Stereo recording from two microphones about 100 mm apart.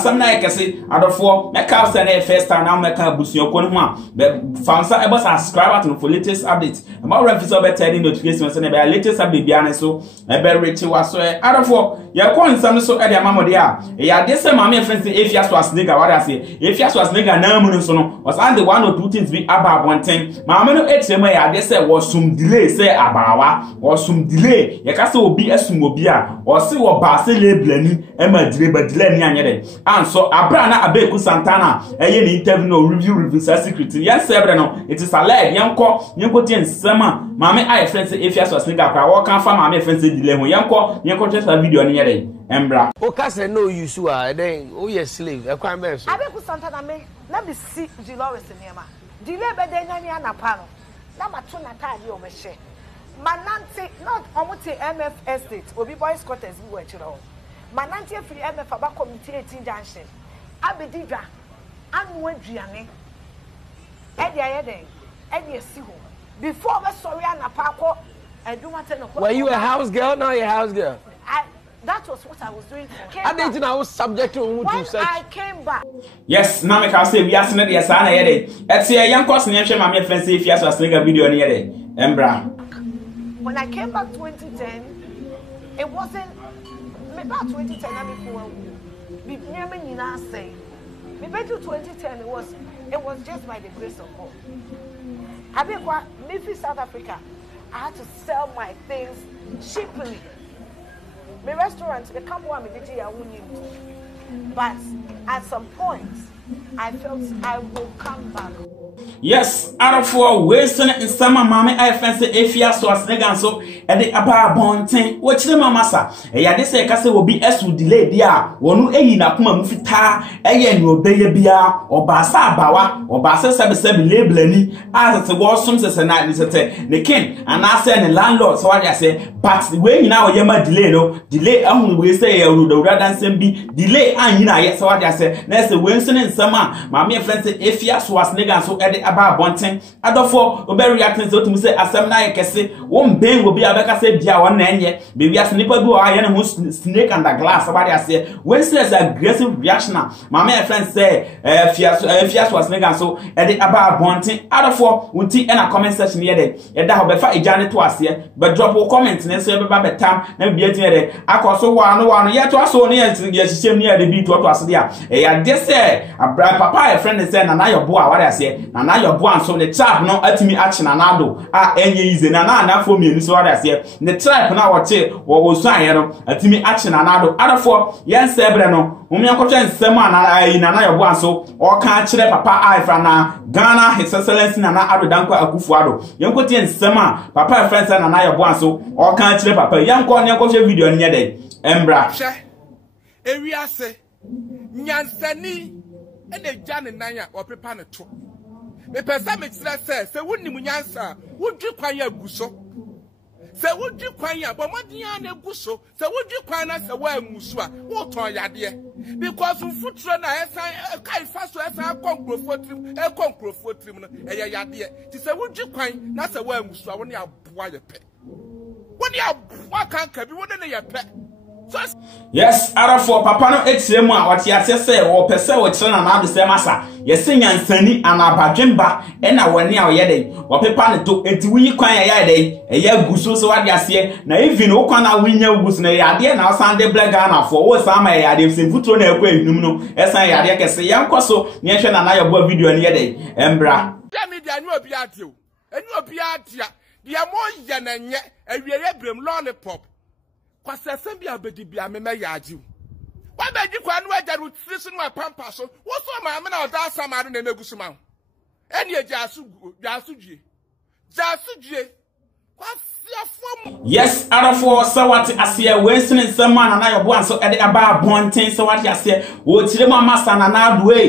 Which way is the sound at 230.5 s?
35° left (ahead or behind).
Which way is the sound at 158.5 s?
40° left (ahead or behind).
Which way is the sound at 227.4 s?
35° left (ahead or behind).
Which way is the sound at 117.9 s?
35° left (ahead or behind).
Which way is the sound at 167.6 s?
40° left (ahead or behind).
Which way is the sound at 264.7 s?
35° left (ahead or behind).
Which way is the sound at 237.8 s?
35° left (ahead or behind).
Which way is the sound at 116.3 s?
40° left (ahead or behind).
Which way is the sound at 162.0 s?
45° left (ahead or behind).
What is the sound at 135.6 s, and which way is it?
A man's voice, 45° left (ahead or behind).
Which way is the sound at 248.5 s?
Centre (ahead or behind).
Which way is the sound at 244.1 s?
Centre (ahead or behind).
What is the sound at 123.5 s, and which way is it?
Speech, 40° left (ahead or behind).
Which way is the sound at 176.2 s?
40° left (ahead or behind).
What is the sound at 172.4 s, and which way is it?
Speech, 40° left (ahead or behind).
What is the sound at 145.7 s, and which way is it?
A man's voice, 40° left (ahead or behind).